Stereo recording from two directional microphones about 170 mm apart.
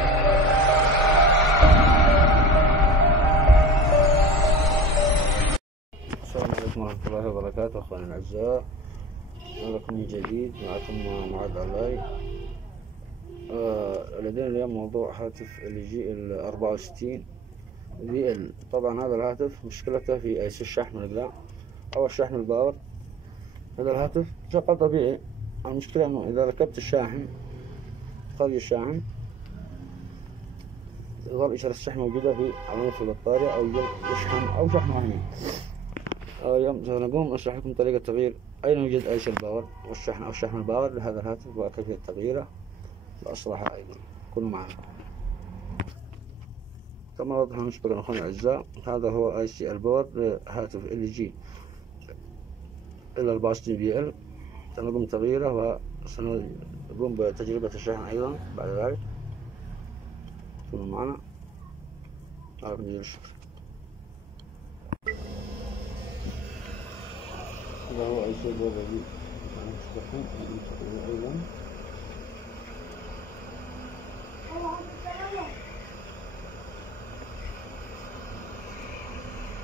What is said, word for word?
السلام عليكم ورحمة الله وبركاته أخواني الأعزاء، معكم من جديد معكم معاذ علاي. آه لدينا اليوم موضوع هاتف ال جي ال أربعة وستين في ال. طبعا هذا الهاتف مشكلته في ايس الشحن والإقلاع أو الشحن الباور. هذا الهاتف شغال طبيعي، المشكلة إنه إذا ركبت الشاحن خارج الشاحن يظل إشارة الشحن موجودة في علامة البطارية أو يشحن أو شحن وهمي. اليوم سنقوم أشرح لكم طريقة تغيير أين يوجد أيس الباور والشحن أو شحن الباور لهذا الهاتف وكيفية تغييره وأصلاحه أيضا. كونوا معنا. كما وضح مسبقا أخواني الأعزاء، هذا هو أي سي الباور لهاتف ال جي ال أربعة وستين في ال. سنقوم بتغييره وسنقوم بتجربة الشحن أيضا بعد ذلك. كونوا معنا. على جزيل الشكر. هذا هو أي سي الباور الذي نستخدمه أيضا.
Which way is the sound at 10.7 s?
15° right (ahead or behind).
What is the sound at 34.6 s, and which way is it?
A man's voice, 40° right (ahead or behind).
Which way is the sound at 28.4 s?
30° right (ahead or behind).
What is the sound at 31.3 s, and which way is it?
A man's voice, 35° right (ahead or behind).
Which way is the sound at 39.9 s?
20° right (ahead or behind).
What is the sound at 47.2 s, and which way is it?
Speech, 25° right (ahead or behind).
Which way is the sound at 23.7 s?
30° right (ahead or behind).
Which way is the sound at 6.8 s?
10° right (ahead or behind).